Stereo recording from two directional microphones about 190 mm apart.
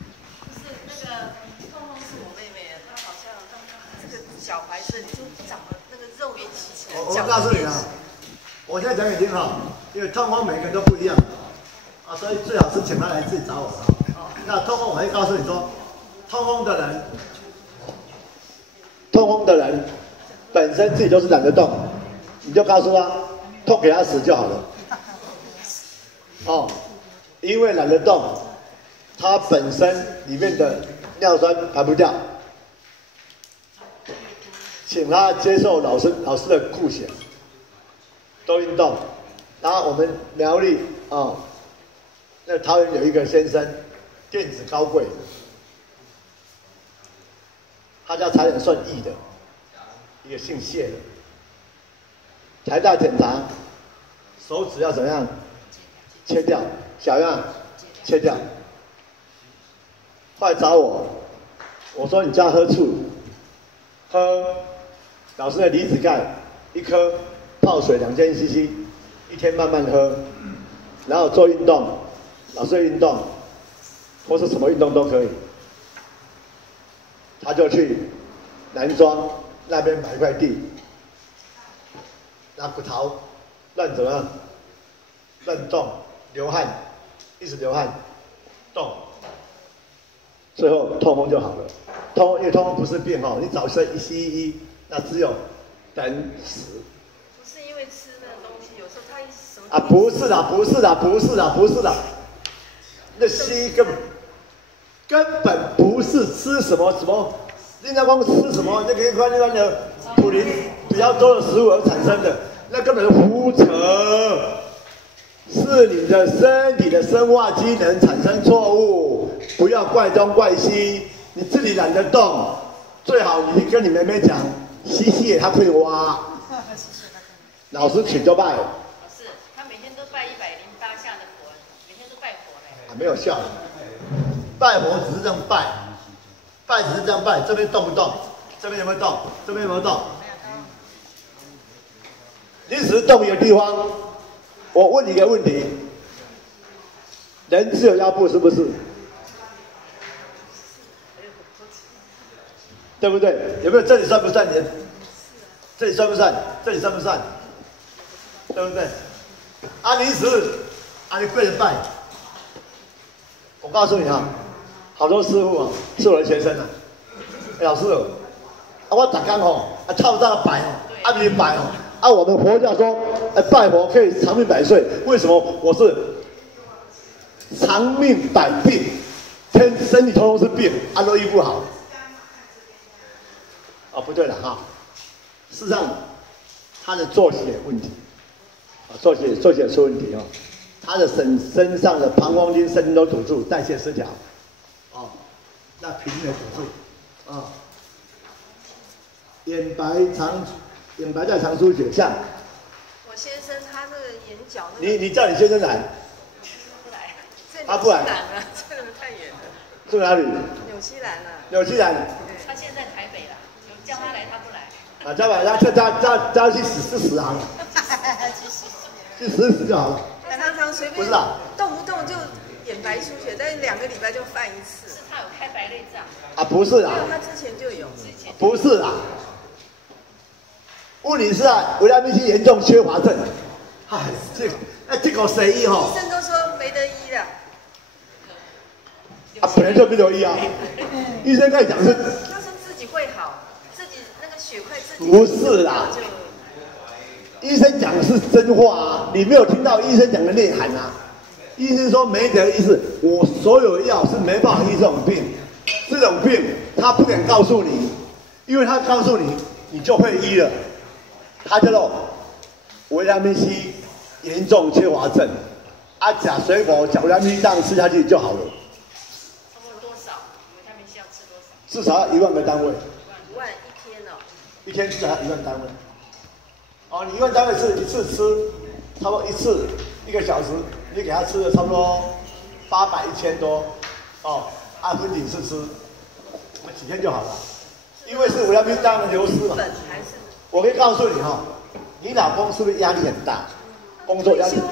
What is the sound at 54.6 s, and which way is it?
A man's voice, 50° right (ahead or behind).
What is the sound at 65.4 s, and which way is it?
A man's voice, 50° right (ahead or behind).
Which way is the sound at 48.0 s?
50° right (ahead or behind).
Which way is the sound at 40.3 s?
50° right (ahead or behind).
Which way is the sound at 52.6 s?
50° right (ahead or behind).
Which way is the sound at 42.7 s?
50° right (ahead or behind).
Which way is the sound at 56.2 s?
45° right (ahead or behind).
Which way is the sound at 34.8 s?
50° right (ahead or behind).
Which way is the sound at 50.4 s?
50° right (ahead or behind).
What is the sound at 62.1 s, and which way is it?
A man's voice, 50° right (ahead or behind).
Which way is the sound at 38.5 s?
50° right (ahead or behind).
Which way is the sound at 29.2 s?
45° right (ahead or behind).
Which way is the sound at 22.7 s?
50° right (ahead or behind).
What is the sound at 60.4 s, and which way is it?
A man's voice, 50° right (ahead or behind).